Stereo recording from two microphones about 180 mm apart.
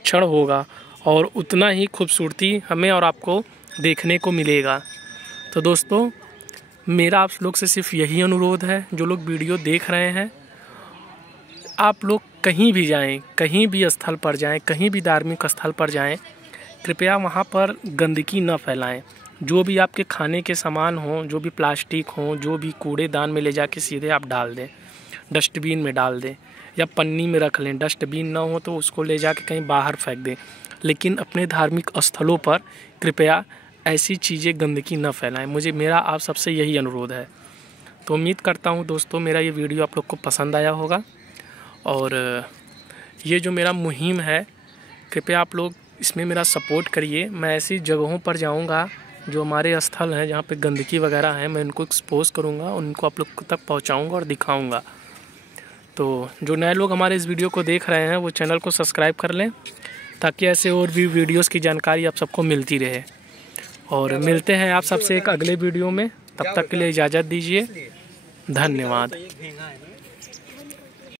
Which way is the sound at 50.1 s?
20° right (ahead or behind).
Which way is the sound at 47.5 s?
15° left (ahead or behind).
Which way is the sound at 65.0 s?
20° left (ahead or behind).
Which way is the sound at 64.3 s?
Centre (ahead or behind).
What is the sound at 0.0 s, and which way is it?
Speech, 5° right (ahead or behind).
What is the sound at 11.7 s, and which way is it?
Speech, 5° left (ahead or behind).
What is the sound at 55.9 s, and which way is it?
Speech, 10° right (ahead or behind).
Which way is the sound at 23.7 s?
Centre (ahead or behind).